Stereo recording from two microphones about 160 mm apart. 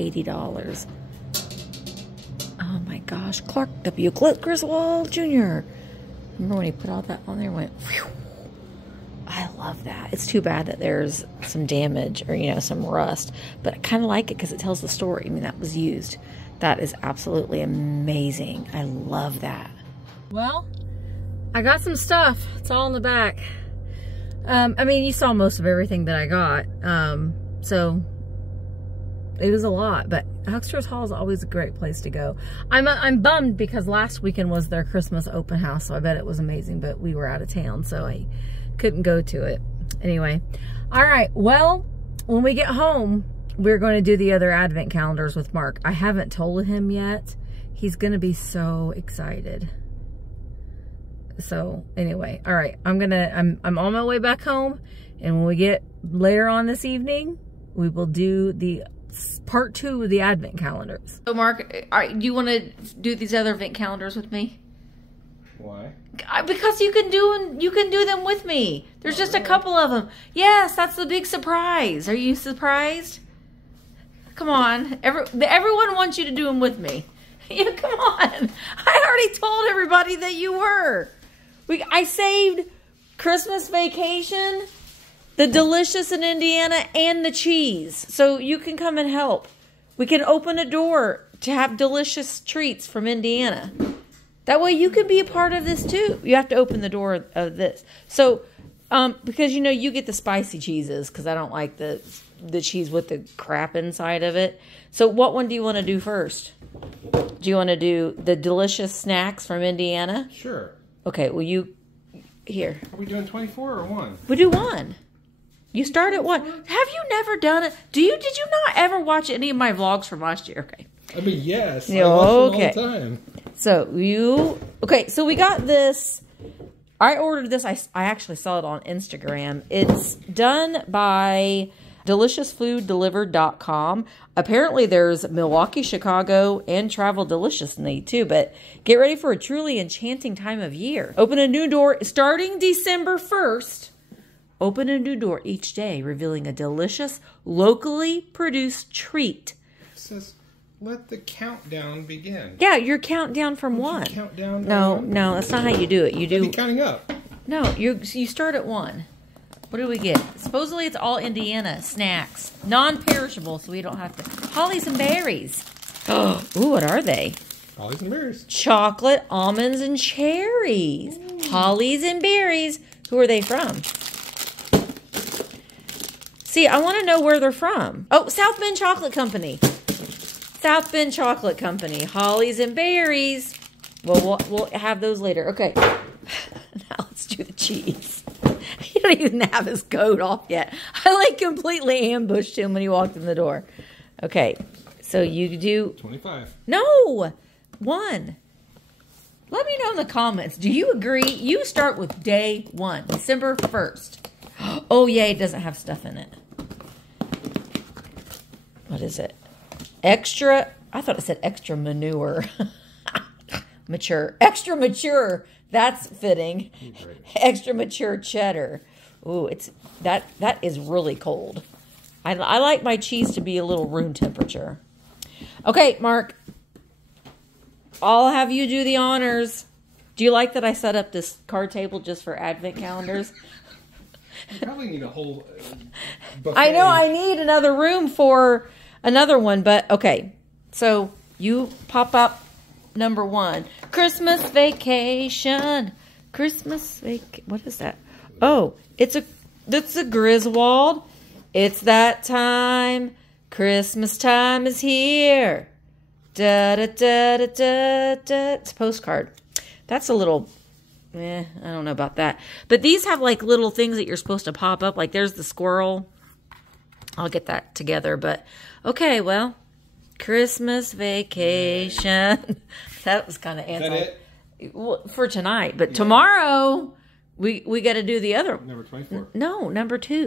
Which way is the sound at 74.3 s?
Centre (ahead or behind).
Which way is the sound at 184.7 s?
5° right (ahead or behind).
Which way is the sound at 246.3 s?
5° right (ahead or behind).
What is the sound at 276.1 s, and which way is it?
Speech, 5° left (ahead or behind).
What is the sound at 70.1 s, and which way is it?
Speech, 5° left (ahead or behind).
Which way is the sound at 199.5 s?
10° left (ahead or behind).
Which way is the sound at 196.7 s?
Centre (ahead or behind).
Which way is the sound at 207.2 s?
40° right (ahead or behind).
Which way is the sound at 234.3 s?
Centre (ahead or behind).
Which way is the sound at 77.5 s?
10° right (ahead or behind).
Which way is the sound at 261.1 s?
10° right (ahead or behind).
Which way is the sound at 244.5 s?
5° left (ahead or behind).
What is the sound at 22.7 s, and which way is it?
Speech, 35° right (ahead or behind).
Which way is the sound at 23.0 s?
15° right (ahead or behind).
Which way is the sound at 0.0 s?
10° right (ahead or behind).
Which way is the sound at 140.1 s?
10° right (ahead or behind).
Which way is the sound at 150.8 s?
60° left (ahead or behind).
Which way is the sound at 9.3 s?
15° right (ahead or behind).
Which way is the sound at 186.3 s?
Centre (ahead or behind).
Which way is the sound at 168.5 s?
5° right (ahead or behind).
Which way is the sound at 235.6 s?
10° left (ahead or behind).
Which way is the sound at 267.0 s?
Centre (ahead or behind).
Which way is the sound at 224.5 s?
5° left (ahead or behind).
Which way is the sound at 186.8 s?
5° left (ahead or behind).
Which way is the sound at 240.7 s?
5° left (ahead or behind).